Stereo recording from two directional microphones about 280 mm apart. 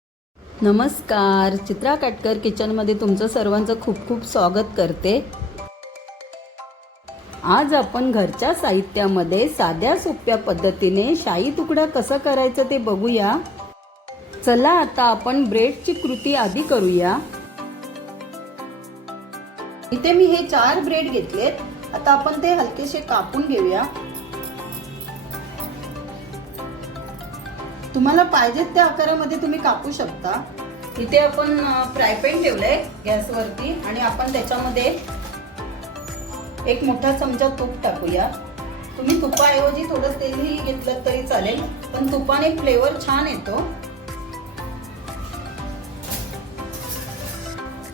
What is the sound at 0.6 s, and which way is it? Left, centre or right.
A woman's voice, centre.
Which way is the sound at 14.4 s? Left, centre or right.
Centre.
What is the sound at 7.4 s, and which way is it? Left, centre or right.
A woman's voice, centre.